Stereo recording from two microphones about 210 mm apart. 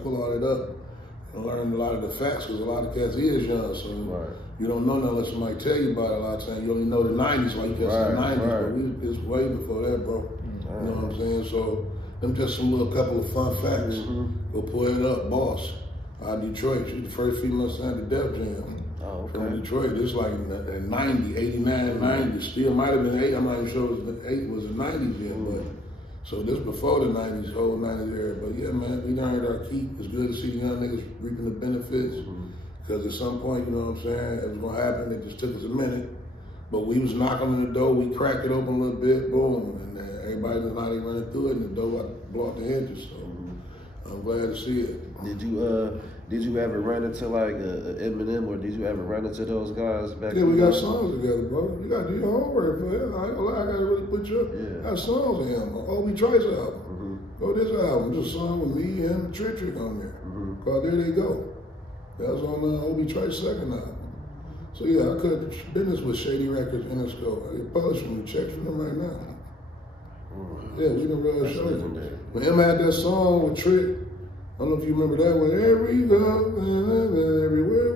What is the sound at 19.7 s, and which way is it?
A man's voice, 20° left (ahead or behind).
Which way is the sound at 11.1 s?
20° left (ahead or behind).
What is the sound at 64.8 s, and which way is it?
A man's voice, 20° left (ahead or behind).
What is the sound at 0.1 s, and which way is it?
A man's voice, 20° left (ahead or behind).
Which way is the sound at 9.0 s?
20° left (ahead or behind).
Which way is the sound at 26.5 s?
20° left (ahead or behind).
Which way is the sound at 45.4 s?
5° right (ahead or behind).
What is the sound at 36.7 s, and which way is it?
A man's voice, 20° left (ahead or behind).